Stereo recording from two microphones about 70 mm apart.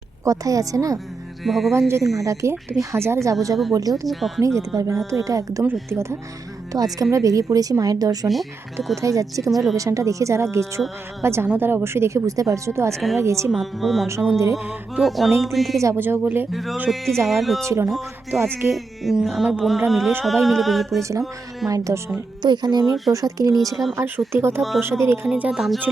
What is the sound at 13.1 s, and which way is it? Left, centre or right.
Speech, right.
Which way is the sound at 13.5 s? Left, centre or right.
Centre.